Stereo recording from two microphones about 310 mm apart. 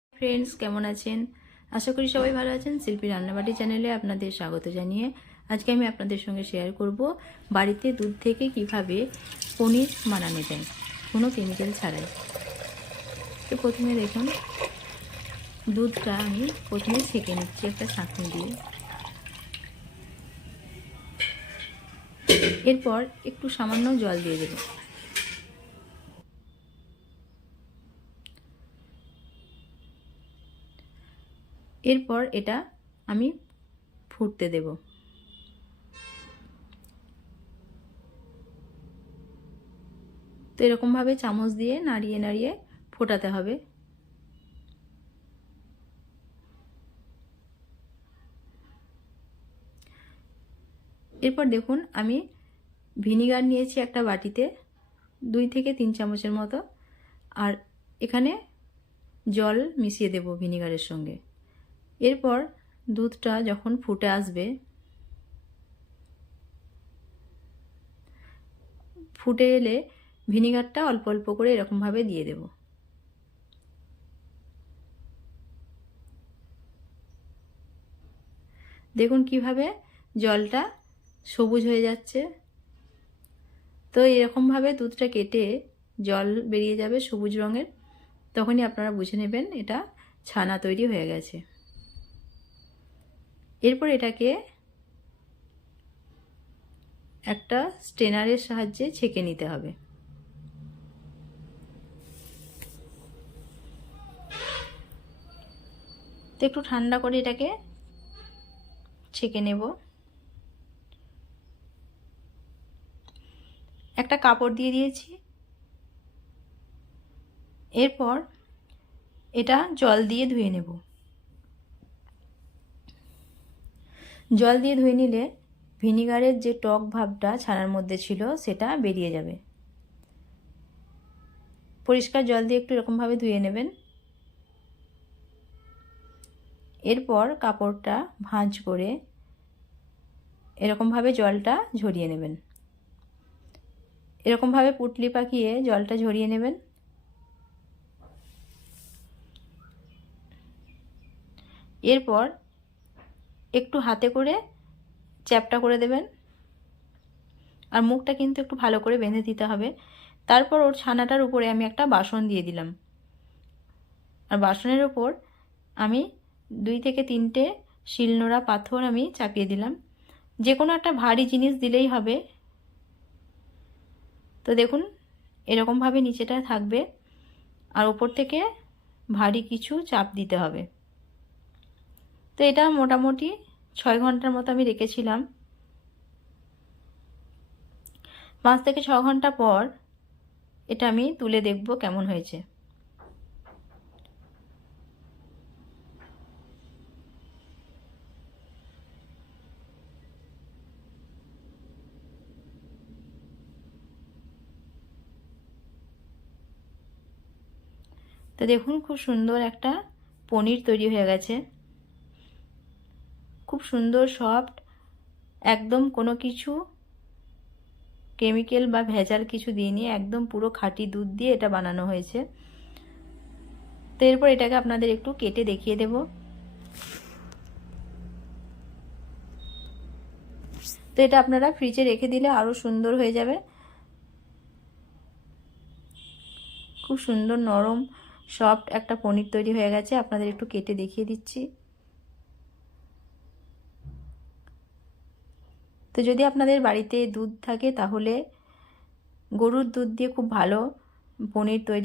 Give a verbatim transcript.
Friends केमन आছেন आशा करी सबाई भालो आছেন शिल्पी रान्नाबाटी चैनेले आपनादेर स्वागत जानिए आज के आमि आपनादेर संगे शेयर करब बाड़ीते दूध थेके किभाबे पनीर बानानो जाय कोनो केमिकल छाड़ाई। तो प्रथमे देखुन दूधटा आमि प्रथमे छेके निচ্ছি একটা ছাঁকনি দিয়ে। एरपर एकटू सामान्य जल दिए देब। एरपर एटा आमी फुटते देब। तो एरकम भावे चामच दिए नाड़िए नाड़िए फोटाते हबे। एरपर देखुन आमी ভিনিগার নিয়েছি একটা বাটিতে দুই থেকে তিন চামচের মতো আর এখানে জল মিশিয়ে দেব ভিনিগারের সঙ্গে। এরপর দুধটা যখন ফুটে আসবে ফুটে এলে ভিনিগারটা অল্প অল্প করে এরকম ভাবে দিয়ে দেব। দেখুন কিভাবে জলটা সবুজ হয়ে যাচ্ছে। তো এরকম ভাবে দুধটা কেটে জল বেরিয়ে যাবে সবুজ রঙের, তখনই আপনারা বুঝে নেবেন এটা ছানা তৈরি হয়ে গেছে। এরপর এটাকে একটা স্ট্রেনারের সাহায্যে ছেঁকে নিতে হবে। তো একটু ঠান্ডা করে এটাকে ছেঁকে নেব। একটা কাপড় দিয়ে দিয়েছি। এরপর এটা জল দিয়ে ধুয়ে নেব। জল দিয়ে ধুয়ে নিলে ভিনিগারের যে টক ভাবটা ছানার মধ্যে ছিল সেটা বেরিয়ে যাবে। পরিষ্কার জল দিয়ে একটু এরকম ভাবে ধুয়ে নেবেন। এরপর কাপড়টা ভাঁজ করে এরকম ভাবে জলটা ঝরিয়ে নেবেন। এরকম ভাবে পুটলি পাকিয়ে জলটা ঝরিয়ে নেবেন। এরপর একটু হাতে করে চ্যাপটা করে দেবেন আর মুখটা কিন্তু একটু ভালো করে বেঁধে দিতে হবে। তারপর ওর ছানাটার উপরে আমি একটা বাসন দিয়ে দিলাম আর বাসনের উপর আমি দুই থেকে তিনটে শিলনোড়া পাথর আমি চাপিয়ে দিলাম। যে কোনো একটা ভারী জিনিস দিলেই হবে। তো দেখুন এরকম ভাবে নিচেটা থাকবে আর উপর থেকে ভারী কিছু চাপ দিতে হবে। তো এটা মোটামুটি ছয় ঘন্টার মতো আমি রেখেছিলাম। পাঁচ থেকে ছ ঘন্টা পর এটা আমি তুলে দেখব কেমন হয়েছে। তো দেখুন খুব সুন্দর একটা পনির তৈরি হয়ে গেছে। খুব সুন্দর সফট, একদম কোনো কিছু কেমিক্যাল বা ভেজাল কিছু দিইনি, একদম পুরো খাঁটি দুধ দিয়ে এটা বানানো হয়েছে। তো এরপর এটাকে আপনাদের একটু কেটে দেখিয়ে দেব। তো এটা আপনারা ফ্রিজে রেখে দিলে আরো সুন্দর হয়ে যাবে। খুব সুন্দর নরম সফট একটা পনির তৈরি হয়ে গেছে। আপনাদের একটু কেটে দেখিয়ে দিচ্ছি। তো যদি আপনাদের বাড়িতে দুধ থাকে তাহলে গরুর দুধ দিয়ে খুব ভালো পনির তৈরি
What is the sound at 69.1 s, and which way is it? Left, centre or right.
Speech, centre.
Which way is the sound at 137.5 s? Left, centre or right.
Centre.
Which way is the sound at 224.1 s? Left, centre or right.
Centre.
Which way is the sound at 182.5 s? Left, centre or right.
Centre.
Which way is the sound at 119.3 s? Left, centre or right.
Centre.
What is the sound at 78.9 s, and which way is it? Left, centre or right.
Speech, centre.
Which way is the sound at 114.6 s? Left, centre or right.
Centre.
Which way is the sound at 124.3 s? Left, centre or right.
Centre.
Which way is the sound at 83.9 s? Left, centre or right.
Centre.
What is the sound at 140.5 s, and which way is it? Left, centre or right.
A woman's voice, left.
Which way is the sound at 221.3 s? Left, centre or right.
Centre.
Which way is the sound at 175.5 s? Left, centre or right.
Centre.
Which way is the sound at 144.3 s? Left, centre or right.
Centre.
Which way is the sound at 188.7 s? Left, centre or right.
Centre.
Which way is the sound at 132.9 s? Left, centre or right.
Centre.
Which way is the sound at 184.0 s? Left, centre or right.
Centre.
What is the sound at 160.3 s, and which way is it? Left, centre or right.
A woman's voice, centre.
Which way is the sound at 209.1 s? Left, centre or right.
Centre.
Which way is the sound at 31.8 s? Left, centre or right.
Centre.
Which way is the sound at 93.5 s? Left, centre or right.
Centre.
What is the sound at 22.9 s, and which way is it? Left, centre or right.
A woman's voice, centre.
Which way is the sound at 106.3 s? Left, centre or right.
Centre.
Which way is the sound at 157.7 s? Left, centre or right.
Centre.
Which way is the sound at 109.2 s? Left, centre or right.
Centre.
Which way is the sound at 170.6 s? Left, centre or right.
Centre.